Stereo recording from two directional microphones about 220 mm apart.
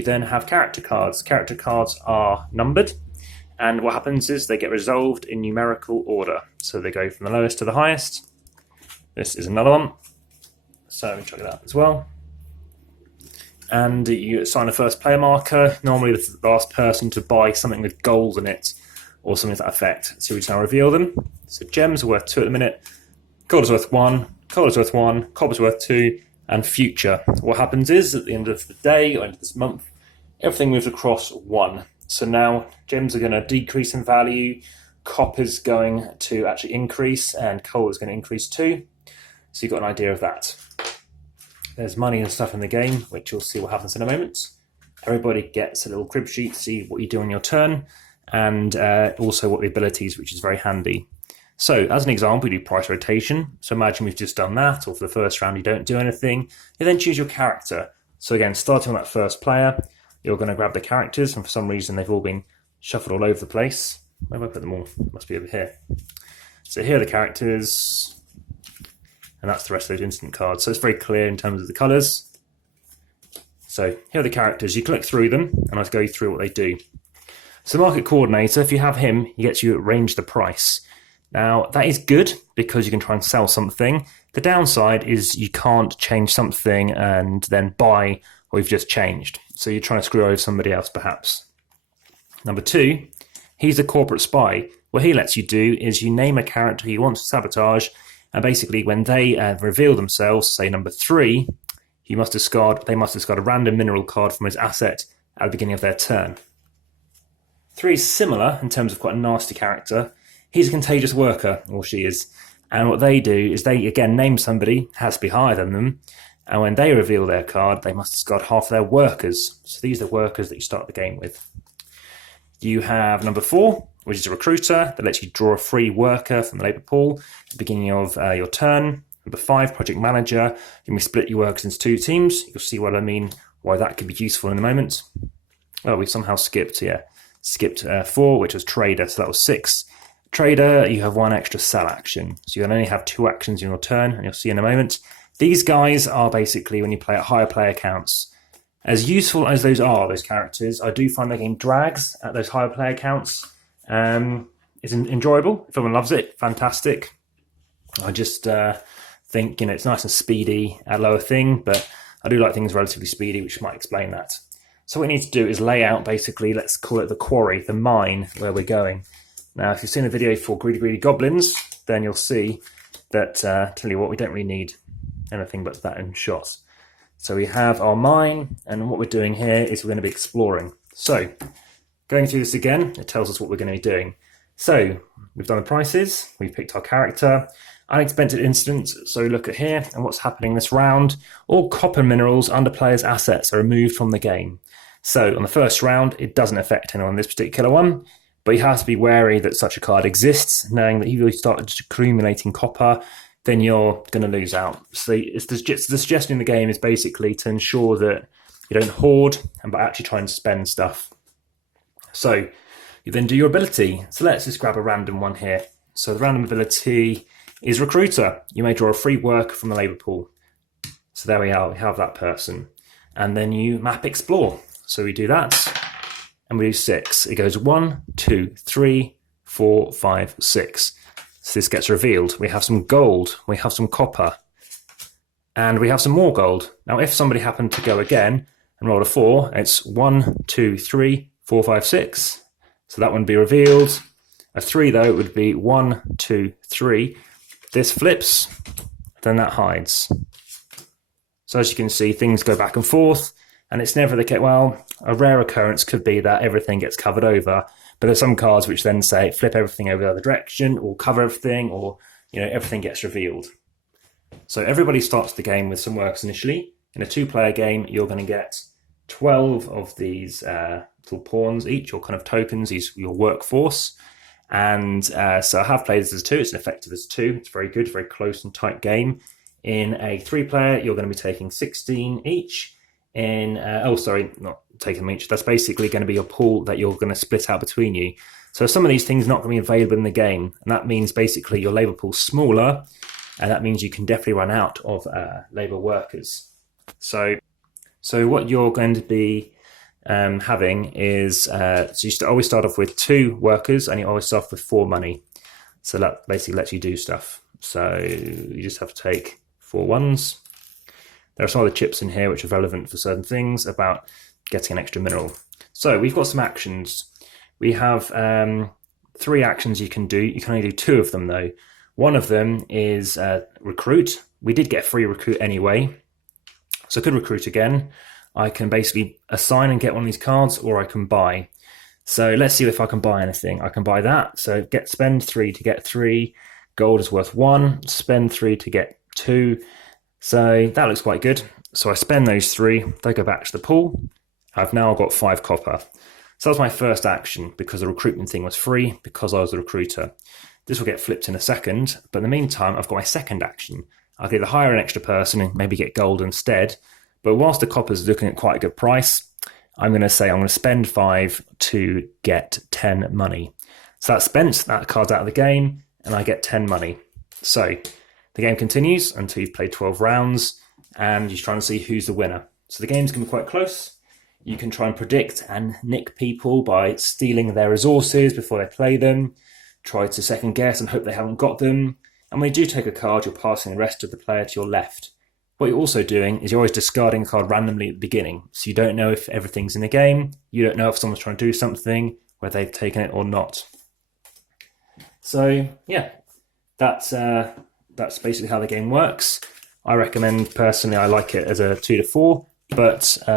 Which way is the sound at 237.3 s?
40° right (ahead or behind).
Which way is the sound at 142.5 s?
40° right (ahead or behind).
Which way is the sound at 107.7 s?
30° right (ahead or behind).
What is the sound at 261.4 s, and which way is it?
Speech, 10° right (ahead or behind).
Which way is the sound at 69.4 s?
35° right (ahead or behind).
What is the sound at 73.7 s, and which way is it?
Speech, 35° right (ahead or behind).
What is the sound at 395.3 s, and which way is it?
Speech, 40° right (ahead or behind).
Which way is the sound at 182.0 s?
20° right (ahead or behind).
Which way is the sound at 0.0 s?
20° right (ahead or behind).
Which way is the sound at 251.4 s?
40° right (ahead or behind).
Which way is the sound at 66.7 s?
30° right (ahead or behind).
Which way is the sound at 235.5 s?
45° right (ahead or behind).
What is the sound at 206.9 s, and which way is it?
Speech, 20° right (ahead or behind).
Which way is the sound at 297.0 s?
5° right (ahead or behind).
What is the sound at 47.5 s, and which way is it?
Speech, 30° right (ahead or behind).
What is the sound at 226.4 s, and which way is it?
Speech, 40° right (ahead or behind).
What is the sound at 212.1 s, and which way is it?
Speech, 45° right (ahead or behind).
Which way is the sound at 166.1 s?
10° left (ahead or behind).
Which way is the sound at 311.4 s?
40° right (ahead or behind).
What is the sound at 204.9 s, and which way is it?
Speech, centre (ahead or behind).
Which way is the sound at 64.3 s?
40° right (ahead or behind).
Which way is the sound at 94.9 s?
40° right (ahead or behind).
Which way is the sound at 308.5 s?
40° right (ahead or behind).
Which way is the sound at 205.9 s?
30° right (ahead or behind).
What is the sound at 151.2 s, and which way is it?
Speech, 20° right (ahead or behind).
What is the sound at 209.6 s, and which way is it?
Speech, 45° right (ahead or behind).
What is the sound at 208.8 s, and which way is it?
Speech, 20° right (ahead or behind).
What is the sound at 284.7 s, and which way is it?
Speech, 40° right (ahead or behind).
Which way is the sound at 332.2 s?
40° right (ahead or behind).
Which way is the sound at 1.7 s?
5° right (ahead or behind).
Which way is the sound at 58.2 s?
25° left (ahead or behind).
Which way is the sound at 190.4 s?
35° right (ahead or behind).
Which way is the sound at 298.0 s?
25° right (ahead or behind).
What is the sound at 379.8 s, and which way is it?
Speech, 25° right (ahead or behind).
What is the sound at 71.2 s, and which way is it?
Speech, 35° right (ahead or behind).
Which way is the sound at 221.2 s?
45° right (ahead or behind).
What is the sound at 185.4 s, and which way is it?
Speech, 45° right (ahead or behind).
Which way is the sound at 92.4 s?
40° right (ahead or behind).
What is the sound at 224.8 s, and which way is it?
Speech, 45° right (ahead or behind).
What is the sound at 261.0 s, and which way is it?
Speech, 30° right (ahead or behind).